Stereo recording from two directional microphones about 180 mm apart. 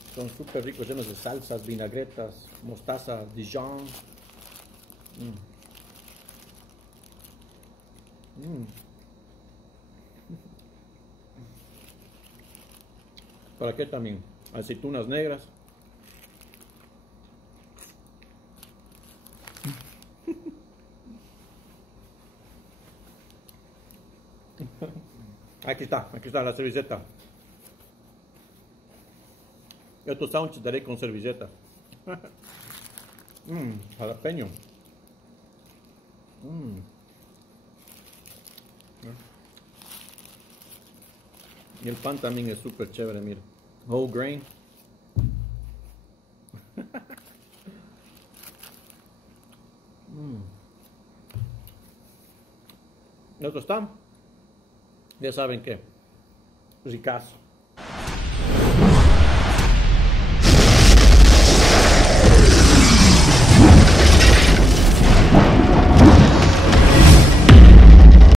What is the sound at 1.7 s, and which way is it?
Speech, 20° right (ahead or behind).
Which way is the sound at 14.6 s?
15° right (ahead or behind).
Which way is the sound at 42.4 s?
15° right (ahead or behind).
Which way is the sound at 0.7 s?
35° right (ahead or behind).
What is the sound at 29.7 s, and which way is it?
Speech, 15° right (ahead or behind).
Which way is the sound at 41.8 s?
35° right (ahead or behind).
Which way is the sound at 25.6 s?
15° right (ahead or behind).